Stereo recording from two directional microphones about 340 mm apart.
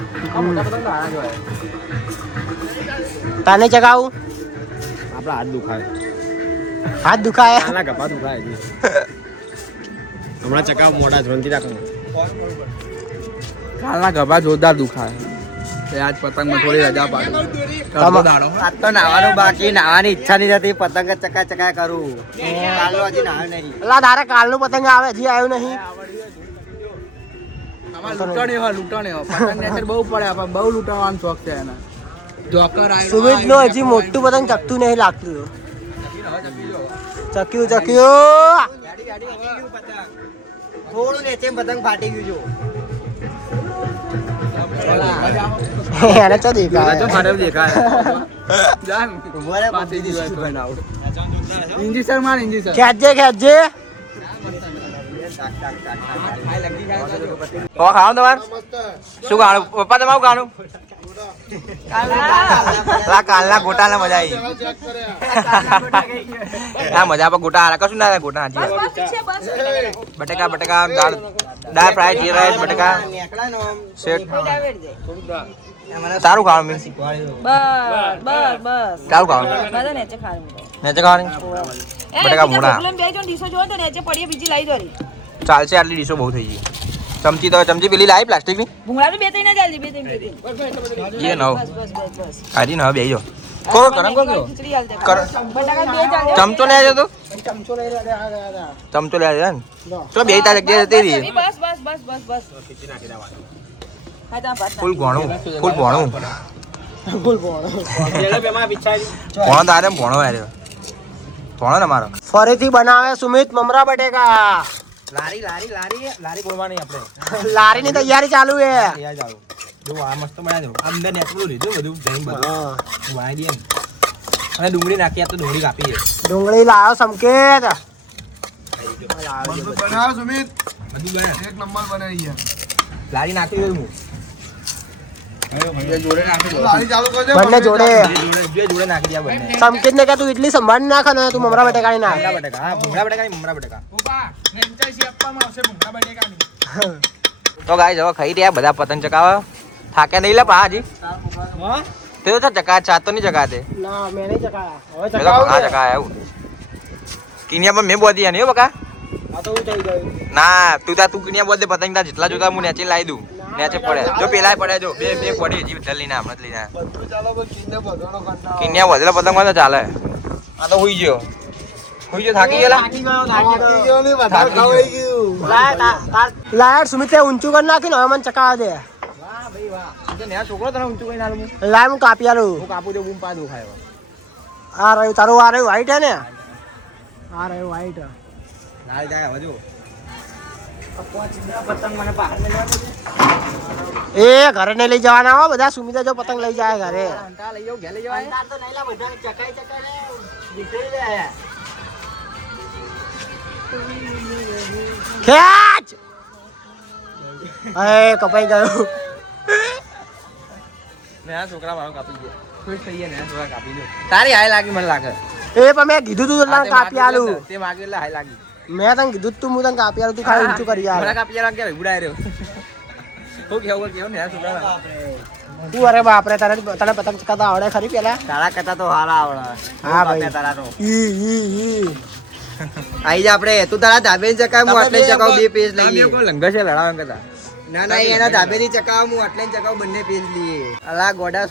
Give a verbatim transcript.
તાને ચગાવું આપડા હાથ દુખાય હાથ દુખાય આના ગપા દુખાય હમણાં ચગાવ મોડા ધ્રોનથી રાખો કાલના ગભા જોરદાર દુખાય આજ પતંગમાં થોડી રજા પાડું આજ તો નાવાનું બાકી નાવાની ઈચ્છા નહીં થતી પતંગ ચકા ચકા કરું કાલનો હજી નાવ નહીં એટલે તારે કાલનું પતંગ આવે હજી આવ્યું નહીં લૂંટણી હોય લૂંટણી હોય પતંગ નેચર બહુ પડે પણ બહુ લૂંટવાનો શોખ છે એના જોકર સુમિત નો હજી મોટું પતંગ ચકતું નહીં લાગતું ચક્યું ચક્યું થોડું નેચે પતંગ ફાટી ગયું જો એને ચો દેખાય તો ફાટે દેખાય જાન બોલે પાટી દી બનાવ ઇન્જી સર માર ઇન્જી સર ખેજે ખેજે ઓ ખાવ તમાર શું ગાણું પપ્પા તમારું ગાણું કાલના કાલના ગોટાલા મજા આવી આ મજા પર ગોટા હારા કશું ના ગોટા હાજી બટેકા બટેકા દાળ દાળ ફ્રાય જીરા રાઈસ બટેકા શેક સારું ખાવાનું મે બસ બસ બસ સારું ખાવાનું બધા નેચે ખાવાનું નેચે ખાવાનું બટેકા મોડા પ્રોબ્લેમ બે જો ડીશો જો તો નેચે પડીએ બીજી લાવી દોરી ચાલશે આટલી ડીશો બહુ થઈ ગઈ ચમચી તો ચમચી પેલી લાવી પ્લાસ્ટિક ની ભૂંગળા બે ત્રણ ચાલજી બે ત્રણ એ નવ બસ બસ બસ આજી ન બેજો કોરો કરમ કો ખીચડી હાલ દે બટાકા બે ચાલજે ચમચો લે આજો તો ચમચો લે લે ચમચો લે આજો તો બે તા જગ્યાએ તેરી બસ બસ બસ બસ બસ ખીચડી નાખી દેવાનું હા તા ભાત ફૂલ ભણું ફૂલ ભણું ફૂલ ભણું પેલા બેમાં બિચારી ભણો તારે ભણો આર્યો ભણો ને મારો ફરીથી બનાવે સુમિત મમરા બટેકા લારી લારી લારી લારી બોલવાની આપણે લારી ની તૈયારી ચાલુ છે તૈયાર ચાલુ જો આ મસ્ત બનાવી દો અંદર નેટલું લીધું બધું જઈને બધું વાઈ દે અને ડુંગળી નાખી તો ડુંગળી કાપી ડુંગળી લાવો સંકેત બનાવ સુમિત બધું બને એક નંબર બનાવી ગયા લારી નાખી દઉં હું જોડે નાખી દો લારી ચાલુ કરજે બંને જોડે જોડે જોડે નાખી દે બંને સંકેત ને કે તું ઇડલી સંભાળ નાખ ને તું મમરા બટેકા ની નાખ મમરા બટેકા હા મમરા બટેકા ની મમરા બટેકા ઓપા ફ્રેન્ચાઇઝી આપવામાં આવશે મમરા બટેકા ની તો ગાઈસ હવે ખાઈ રહ્યા બધા પતંગ ચકાવા થાકે નહીં લે પા હજી હા તે તો ચકા ચાતો નહીં ચકાતે ના મે નહીં ચકાયા હવે ચકાવ હા ચકાયા એવું કિનિયા પર મે બોધી ને બકા આ તો હું થઈ ગઈ ના તું તા તું કિનિયા બોધ દે પતંગ તા જેટલા જોતા હું નેચે લાવી દઉં નેચે પડે જો પેલાય પડે જો બે બે પડી હજી જલ્દી ના હમણાં લઈને બધું ચાલો તો કિનિયા બધોનો કંટાળો કિનિયા વધેલા પતંગ માં તો ચાલે આ તો હોઈ ગયો હોઈ ગયો થાકી ગયેલા થાકી ગયો થાકી ગયો ને બધા ખવાઈ ગયું લા લા સુમિત ઊંચું કરી નાખી ને હવે મને ચકાવા દે વાહ ભાઈ વાહ તો ને છોકરો તને ઊંચું કરી નાલું લા હું કાપી આલું હું કાપું દે બૂમ પા દો ખાયો આ રહ્યું તારું આ રહ્યું વ્હાઈટ હે ને આ રહ્યું વ્હાઈટ લાલ જાય હજુ પતંગ મને બહાર લઈ જવા એ ઘરે ને લઈ જવાના હો બધા સુમિતા જો પતંગ લઈ જાય ઘરે અંટા લઈ જાવ ઘરે લઈ જવાય અંટા તો નહીં લા બધા ચકાઈ ચકાઈ દીકરી લે ખેચ એ કપાઈ ગયો ને આ છોકરા મારો કાપી ગયો ખુશ થઈ ગયા ને છોકરા કાપી દો તારી હાય લાગી મને લાગે એ પણ મેં કીધું તું એટલે કાપી આલું તે માગે એટલે હાય લાગી મેં તને કીધું તું હું તને કાપી આલું તું ખાલી ઊંચું કરી આલ મને કાપી આલા કે ઉડાય રહ્યો હું કેવું કેવું ને છોકરા તું અરે બાપ રે તને તને પતંગ ચકાતા આવડે ખરી પેલા તારા કરતા તો હારા આવડે હા ભાઈ તારા તો ઈ ઈ ઈ આઈ જા આપણે તું તારા ધાબે ચકાવ હું આટલે ચકાવ બે પેજ લઈએ કો લંગર છે લડાવવા કરતા ના ના એના ધાબે થી ચકાવ હું આટલે ચકાવ બંને પેજ લઈએ અલા ગોડા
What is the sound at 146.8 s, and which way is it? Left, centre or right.
A man's voice, centre.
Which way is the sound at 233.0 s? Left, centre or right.
Centre.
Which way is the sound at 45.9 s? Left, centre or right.
Centre.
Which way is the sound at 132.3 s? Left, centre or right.
Left.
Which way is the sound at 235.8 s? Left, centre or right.
Right.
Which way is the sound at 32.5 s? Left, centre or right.
Right.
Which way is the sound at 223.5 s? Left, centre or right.
Centre.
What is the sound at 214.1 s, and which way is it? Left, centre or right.
A man's voice, centre.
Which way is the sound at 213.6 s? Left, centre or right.
Left.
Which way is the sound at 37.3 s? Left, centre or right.
Centre.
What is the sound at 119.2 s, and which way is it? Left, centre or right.
Stir, left.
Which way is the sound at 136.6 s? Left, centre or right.
Centre.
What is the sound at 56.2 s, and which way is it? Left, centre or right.
Speech, left.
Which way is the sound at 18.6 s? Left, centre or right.
Centre.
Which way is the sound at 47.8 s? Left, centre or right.
Centre.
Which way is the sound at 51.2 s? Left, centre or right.
Right.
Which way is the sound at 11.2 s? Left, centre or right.
Centre.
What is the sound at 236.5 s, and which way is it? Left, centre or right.
Speech, centre.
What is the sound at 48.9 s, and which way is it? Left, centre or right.
Speech, centre.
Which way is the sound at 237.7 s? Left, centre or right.
Left.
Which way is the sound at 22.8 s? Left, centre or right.
Centre.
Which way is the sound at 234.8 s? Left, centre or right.
Centre.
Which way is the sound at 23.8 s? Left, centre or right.
Centre.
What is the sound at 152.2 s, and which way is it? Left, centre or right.
A man's voice, centre.